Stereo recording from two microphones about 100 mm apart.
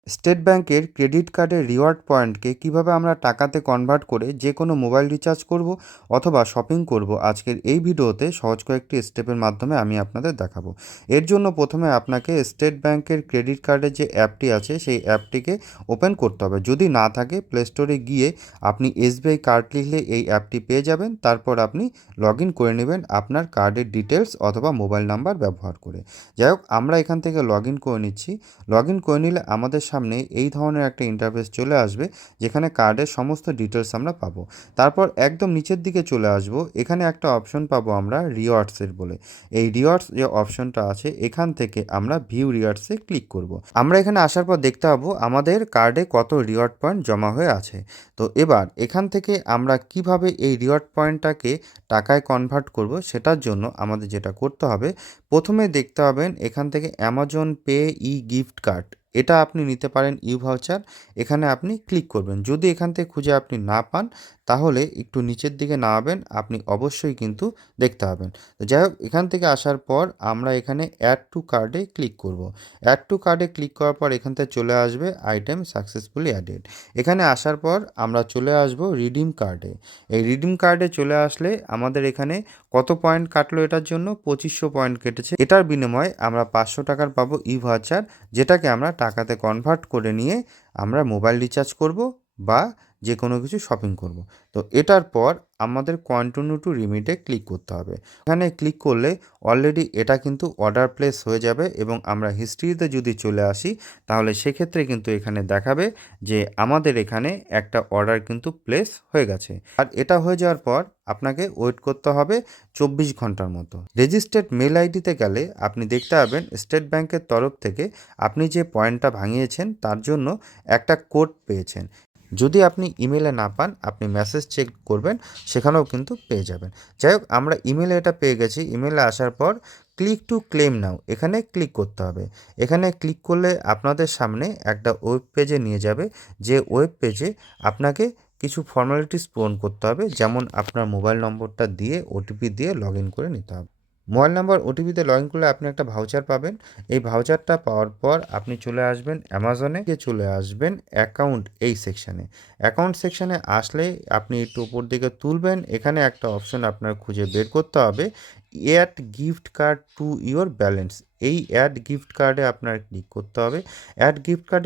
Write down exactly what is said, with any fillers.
State ব্যাংকের credit কার্ডের reward পয়েন্টকে কিভাবে আমরা টাকাতে কনভার্ট করে যে কোনো মোবাইল রিচার্জ করব অথবা শপিং করব, আজকের এই ভিডিওতে সহজ কয়েকটি স্টেপের মাধ্যমে আমি আপনাদের দেখাবো। এর জন্য প্রথমে আপনাকে স্টেট ব্যাংকের ক্রেডিট কার্ডের যে অ্যাপটি আছে সেই অ্যাপটিকে ওপেন করতে হবে। যদি না থাকে প্লে স্টোরে গিয়ে আপনি এসবিআই কার্ড লিখলে এই অ্যাপটি পেয়ে যাবেন। তারপর আপনি লগ ইন করে নেবেন আপনার কার্ডের ডিটেলস অথবা মোবাইল নাম্বার ব্যবহার করে। যাই হোক, আমরা এখান থেকে লগ ইন করে নিচ্ছি। লগ ইন করে নিলে আমাদের সামনে এই ধরনের একটা ইন্টারফেস চলে আসবে, যেখানে কার্ডের সমস্ত ডিটেলস আমরা পাবো। তারপর একদম নিচের দিকে চলে আসব, এখানে একটা অপশন পাবো আমরা রিওয়ার্ডসের বলে। এই রিওয়ার্ডস যে অপশনটা আছে এখান থেকে আমরা ভিউ রিওয়ার্ডসে ক্লিক করব। আমরা এখানে আসার পর দেখতে পাবো আমাদের কার্ডে কত রিওয়ার্ড পয়েন্ট জমা হয়ে আছে। তো এবার এখান থেকে আমরা কিভাবে এই রিওয়ার্ড পয়েন্টটাকে টাকায় কনভার্ট করব, সেটার জন্য আমাদের যেটা করতে হবে, প্রথমে দেখতে পাবেন এখান থেকে অ্যামাজন পে ই গিফট কার্ড, এটা আপনি নিতে পারেন ই ভাউচার। এখানে আপনি ক্লিক করবেন। যদি এখান থেকে খুঁজে আপনি না পান তাহলে একটু নিচের দিকে নামাবেন, আপনি অবশ্যই কিন্তু দেখতে পাবেন। তো যাই হোক, এখান থেকে আসার পর আমরা এখানে অ্যাড টু কার্ডে ক্লিক করব। অ্যাড টু কার্ডে ক্লিক করার পর এখান থেকে চলে আসবে আইটেম সাকসেসফুলি অ্যাডেড। এখানে আসার পর আমরা চলে আসব রিডিম কার্ডে। এই রিডিম কার্ডে চলে আসলে আমাদের এখানে কত পয়েন্ট কাটলো, এটার জন্য পঁচিশশো পয়েন্ট কেটেছে। এটার বিনিময়ে আমরা পাঁচশো টাকার পাবো ই ভাউচার, যেটাকে আমরা টাকাতে কনভার্ট করে নিয়ে আমরা মোবাইল রিচার্জ করব বা যে কোনো কিছু শপিং করব। তো এটার পর আমাদের কন্টিনিউ টু রিমিটে ক্লিক করতে হবে। এখানে ক্লিক করলে অলরেডি এটা কিন্তু অর্ডার প্লেস হয়ে যাবে এবং আমরা হিস্ট্রিতে যদি চলে আসি তাহলে সেক্ষেত্রে কিন্তু এখানে দেখাবে যে আমাদের এখানে একটা অর্ডার কিন্তু প্লেস হয়ে গেছে। আর এটা হয়ে যাওয়ার পর আপনাকে ওয়েট করতে হবে চব্বিশ ঘন্টার মতো। রেজিস্টার্ড মেল আইডিতে গেলে আপনি দেখতে পাবেন স্টেট ব্যাংকের তরফ থেকে আপনি যে পয়েন্টটা ভাঙিয়েছেন তার জন্য একটা কোড পেয়েছেন। যদি আপনি ইমেলে না পান আপনি মেসেজ চেক করবেন, সেখানেও কিন্তু পেয়ে যাবেন। যাই হোক, আমরা ইমেলে এটা পেয়ে গেছি। ইমেলে আসার পর ক্লিক টু ক্লেম নাও, এখানে ক্লিক করতে হবে। এখানে ক্লিক করলে আপনাদের সামনে একটা ওয়েব পেজে নিয়ে যাবে, যে ওয়েব পেজে আপনাকে কিছু ফর্মালিটিস পূরণ করতে হবে, যেমন আপনার মোবাইল নম্বরটা দিয়ে ওটিপি দিয়ে লগ ইন করে নিতে হবে। মোবাইল নাম্বার ওটিপিতে লগ ইন করলে আপনি একটা ভাউচার পাবেন। এই ভাউচারটা পাওয়ার পর আপনি চলে আসবেন অ্যামাজনে, গিয়ে চলে আসবেন অ্যাকাউন্ট এই সেকশানে। অ্যাকাউন্ট সেকশানে আসলে আপনি একটু উপর দিকে তুলবেন, এখানে একটা অপশন আপনার খুঁজে বের করতে হবে add gift card to your balance. এই অ্যাড গিফট কার্ডে আপনার ক্লিক করতে হবে। অ্যাড গিফট কার্ডে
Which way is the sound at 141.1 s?
45° right (ahead or behind).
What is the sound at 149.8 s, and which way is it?
Speech, 50° right (ahead or behind).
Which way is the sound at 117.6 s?
30° right (ahead or behind).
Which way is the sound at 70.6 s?
55° right (ahead or behind).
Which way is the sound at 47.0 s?
25° right (ahead or behind).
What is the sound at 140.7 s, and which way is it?
Speech, 40° right (ahead or behind).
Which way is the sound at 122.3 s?
50° right (ahead or behind).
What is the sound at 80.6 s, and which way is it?
Speech, 30° right (ahead or behind).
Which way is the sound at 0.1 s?
35° right (ahead or behind).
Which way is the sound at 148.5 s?
15° right (ahead or behind).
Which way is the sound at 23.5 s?
40° right (ahead or behind).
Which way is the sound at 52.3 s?
20° right (ahead or behind).